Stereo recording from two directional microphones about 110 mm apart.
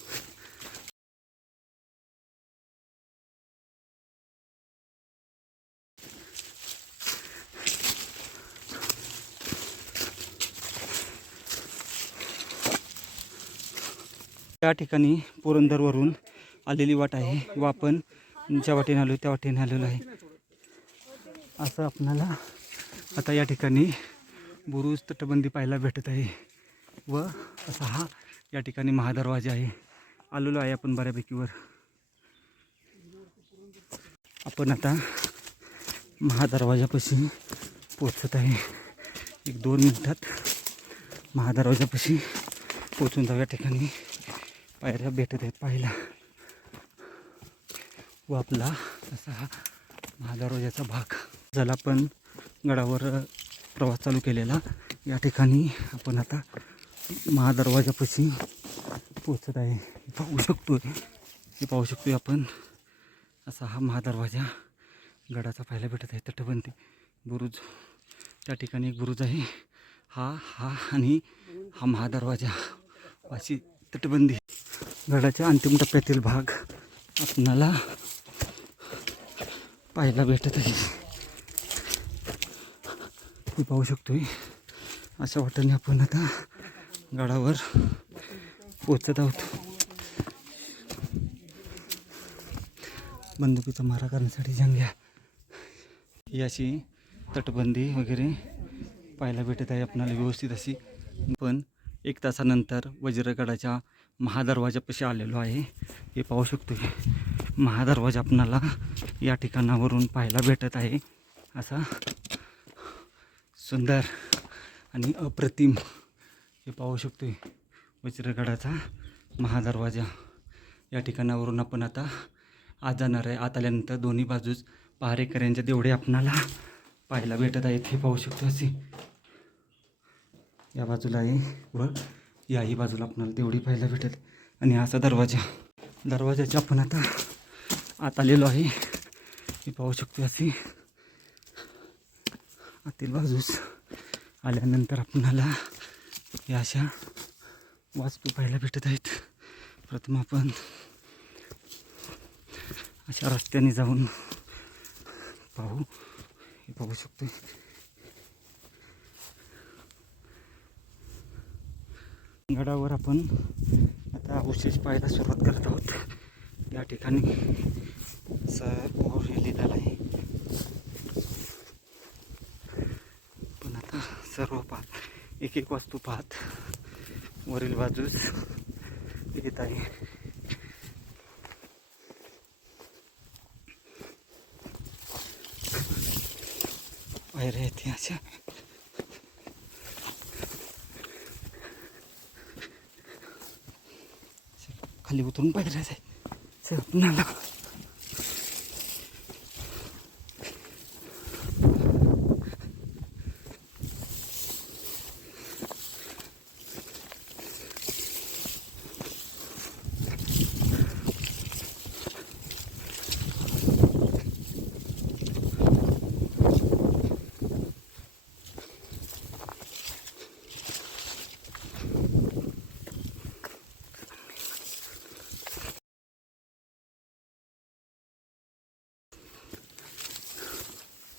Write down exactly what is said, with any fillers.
या ठिकाणी पुरंदरवरून आलेली वाट आहे व आपण ज्या वाटेने आलो त्या वाटेने आलेलो आहे. असं आपल्याला आता या ठिकाणी बुरुज तटबंदी पाहायला भेटत आहे व असा हा या ठिकाणी महादरवाजा आहे. आलेलो आहे आपण बऱ्यापैकी वर. आपण आता महादरवाजापाशी पोचत आहे. एक दोन मिनटात महादरवाजापाशी पोचून जाऊ. या ठिकाणी पायऱ्या भेटत आहेत पाहायला व आपला असा हा महादरवाजाचा भाग झाला. आपण गडावर प्रवास चालू केलेला. या ठिकाणी आपण आता महादरवाजापाशी पोचत आहे. पाहू शकतो हे पाहू शकतो आपण असा हा महादरवाजा गडाचा पाहायला भेटत आहे. तटबंदी बुरुज त्या ठिकाणी एक बुरुज आहे. हा हा आणि हा महादरवाजा अशी तटबंदी. गडाच्या अंतिम टप्प्यातील भाग आपणाला पाहायला भेटत आहे. मी पाहू शकतोय अशा वाटेने आपण आता गडावर पोचत आहोत. बंदुकीचा मारा करण्यासाठी जंग्या ही अशी तटबंदी वगैरे पाहायला भेटत आहे आपणाला व्यवस्थित अशी. पण एक तासानंतर वज्रगडाच्या महादरवाजापाशी आलेलो आहे. हे पाहू शकतो महादरवाजा आपणाला या ठिकाणावरून पाहायला भेटत आहे. असा सुंदर आणि अप्रतिम हे पाहू शकतो वज्रगडाचा महादरवाजा. या ठिकाणावरून आपण आता आत जाणार आहे. आत आल्यानंतर दोन्ही बाजूस पहारेकऱ्यांच्या देवडे आपणाला पाहायला भेटत आहेत. हे पाहू शकतो असे या बाजूला आहे व याही बाजूला आपल्याला तेवढी पाहायला भेटेल. आणि असा दरवाजा दरवाजाच्या आपण आता आत आलेलो आहे. हे पाहू शकतो असे आतील बाजूस आल्यानंतर आपणाला या अशा वास्तू पाहायला भेटत आहेत. प्रथम आपण अशा रस्त्याने जाऊन पाहू. हे पाहू शकतो गडावर आपण आता अवशेष पाहायला सुरुवात करत आहोत. या ठिकाणी असं बोर लिहिलेलं आहे. पण आता सर्व पाहत एक एक वास्तू पाहत वरील बाजूस येत आहे. पायऱ्या येते अशा खाली उतरून पायऱ्या जायचं आपणाला.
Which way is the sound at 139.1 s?
15° left (ahead or behind).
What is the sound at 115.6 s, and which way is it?
Speech, 5° right (ahead or behind).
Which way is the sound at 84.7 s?
40° left (ahead or behind).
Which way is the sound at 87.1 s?
Centre (ahead or behind).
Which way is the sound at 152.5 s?
5° left (ahead or behind).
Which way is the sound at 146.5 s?
5° right (ahead or behind).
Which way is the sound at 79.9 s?
40° left (ahead or behind).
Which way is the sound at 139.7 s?
10° left (ahead or behind).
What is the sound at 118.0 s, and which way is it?
Speech, 5° left (ahead or behind).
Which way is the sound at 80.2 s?
55° left (ahead or behind).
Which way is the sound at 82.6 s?
50° left (ahead or behind).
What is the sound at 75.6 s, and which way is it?
Speech, 30° left (ahead or behind).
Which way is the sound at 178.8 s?
20° left (ahead or behind).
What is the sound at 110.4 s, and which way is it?
Speech, 10° left (ahead or behind).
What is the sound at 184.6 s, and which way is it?
Walk, 30° right (ahead or behind).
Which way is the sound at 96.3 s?
Centre (ahead or behind).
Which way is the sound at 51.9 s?
20° left (ahead or behind).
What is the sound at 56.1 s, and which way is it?
Speech, 20° left (ahead or behind).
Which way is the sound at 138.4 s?
Centre (ahead or behind).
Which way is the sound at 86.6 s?
20° left (ahead or behind).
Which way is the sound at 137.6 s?
20° left (ahead or behind).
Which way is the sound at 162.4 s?
15° left (ahead or behind).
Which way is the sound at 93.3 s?
30° right (ahead or behind).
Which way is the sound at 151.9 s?
15° left (ahead or behind).